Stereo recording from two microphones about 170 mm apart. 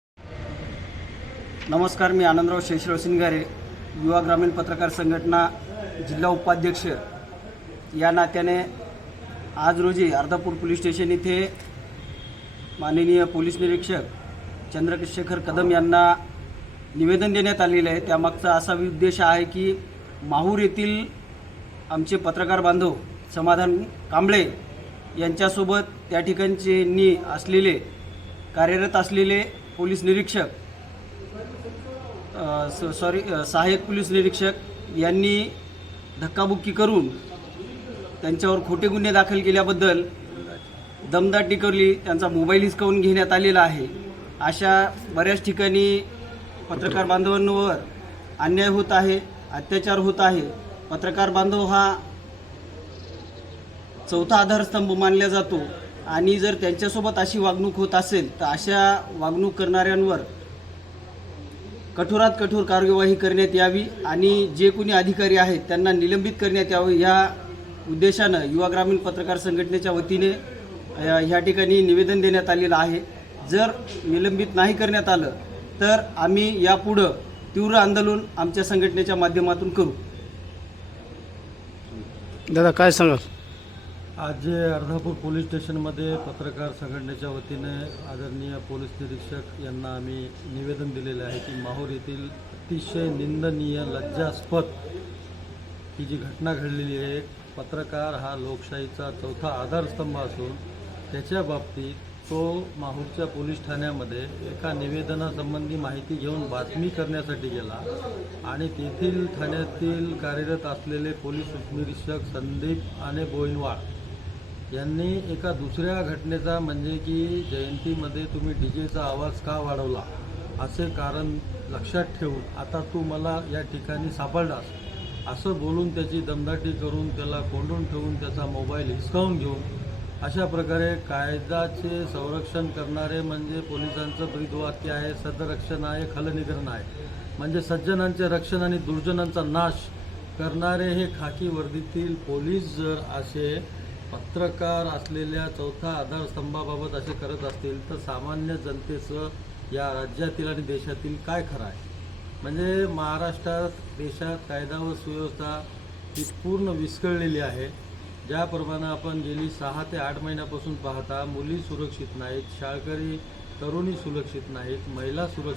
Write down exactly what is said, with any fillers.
नमस्कार, मी आनंदराव शेषराव सिंगारे, युवा ग्रामीण पत्रकार संघटना जिल्हा उपाध्यक्ष या नात्याने आज रोजी अर्धापूर पोलीस स्टेशन इथे माननीय पोलीस निरीक्षक चंद्रशेखर कदम यांना निवेदन देण्यात आलेले आहे। त्यामागचा असा उद्देश आहे की माहूर येथील आमचे पत्रकार बांधव समाधान कांबळे यांच्यासोबत त्या ठिकाणचे असलेले कार्यरत असलेले पोलीस निरीक्षक सॉरी सहाय्यक पोलीस निरीक्षक यांनी धक्काबुक्की करून त्यांच्यावर खोटे गुन्हे दाखल केल्याबद्दल दमदाटी करली, त्यांचा मोबाईल हिसकावून घेण्यात आलेला आहे। अशा बऱ्याच ठिकाणी पत्रकार बांधवांवर अन्याय होत आहे, अत्याचार होत आहे। पत्रकार बांधव हा चौथा आधारस्तंभ मानला जातो आणि जर त्यांच्यासोबत अशी वागणूक होत असेल तर अशा वागणूक करणाऱ्यांवर कठोरात कठोर कार्यवाही करण्यात यावी आणि जे कोणी अधिकारी आहेत त्यांना निलंबित करण्यात यावे। या उद्देशानं युवा ग्रामीण पत्रकार संघटनेच्या वतीने ह्या ठिकाणी निवेदन देण्यात आलेलं आहे। जर निलंबित नाही करण्यात आलं तर आम्ही यापुढं तीव्र आंदोलन आमच्या संघटनेच्या माध्यमातून करू। दादा काय सांगाल? आज जे अर्धापूर पोलीस स्टेशनमध्ये पत्रकार संघटनेच्या वतीने आदरणीय पोलीस निरीक्षक यांना आम्ही निवेदन दिलेले आहे की माहूर येथील अतिशय निंदनीय लज्जास्पद ही जी घटना घडलेली आहे, पत्रकार हा लोकशाहीचा चौथा आधारस्तंभ असून त्याच्या बाबतीत तो माहूरच्या पोलीस ठाण्यामध्ये एका निवेदनासंबंधी माहिती घेऊन बातमी करण्यासाठी गेला आणि तेथील ठाण्यातील कार्यरत असलेले पोलीस उपनिरीक्षक संदीप आणि बोईनवाड यांनी एका दुसऱ्या घटनेचा म्हणजे की जयंतीमध्ये तुम्ही डीजेचा आवाज का वाढवला असे कारण लक्षात ठेवून आता तू मला या ठिकाणी सापडलास असं बोलून त्याची दमदाटी करून त्याला कोंडून ठेवून त्याचा मोबाईल हिसकावून घेऊन अशा प्रकारे कायद्याचे संरक्षण करणारे म्हणजे पोलिसांचं ब्रीदवाक्य आहे, सदरक्षण आहे, खलनिग्रहण आहे, म्हणजे सज्जनांचे रक्षण आणि दुर्जनांचा नाश करणारे हे खाकी वर्दीतील पोलीस जर असे पत्रकार असलेल्या चौथा आधारस्तंभाबाबत असे करत असतील तर सामान्य जनतेचं या राज्यातील आणि देशातील काय खरं आहे? म्हणजे महाराष्ट्रात देशात कायदा व सुव्यवस्था ही पूर्ण विस्कळलेली आहे। ज्याप्रमाणे आपण गेली सहा ते आठ महिन्यापासून पाहता मुली सुरक्षित नाहीत, शाळकरी तरुणी सुरक्षित नाहीत, महिला सुरक्षित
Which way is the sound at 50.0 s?
15° right (ahead or behind).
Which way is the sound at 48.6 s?
20° right (ahead or behind).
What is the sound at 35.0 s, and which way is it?
A man's voice, centre (ahead or behind).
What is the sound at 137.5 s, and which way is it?
Mantra, 15° right (ahead or behind).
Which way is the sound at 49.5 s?
Centre (ahead or behind).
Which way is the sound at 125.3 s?
15° right (ahead or behind).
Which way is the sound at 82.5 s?
Centre (ahead or behind).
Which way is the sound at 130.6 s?
15° right (ahead or behind).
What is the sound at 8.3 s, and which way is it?
A man's voice, centre (ahead or behind).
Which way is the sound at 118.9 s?
15° right (ahead or behind).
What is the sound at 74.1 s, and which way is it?
A man's voice, 15° right (ahead or behind).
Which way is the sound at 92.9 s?
15° right (ahead or behind).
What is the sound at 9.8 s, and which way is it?
A man's voice, centre (ahead or behind).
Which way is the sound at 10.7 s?
Centre (ahead or behind).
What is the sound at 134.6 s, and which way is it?
Mantra, 15° right (ahead or behind).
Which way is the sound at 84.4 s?
15° right (ahead or behind).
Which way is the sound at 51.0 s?
Centre (ahead or behind).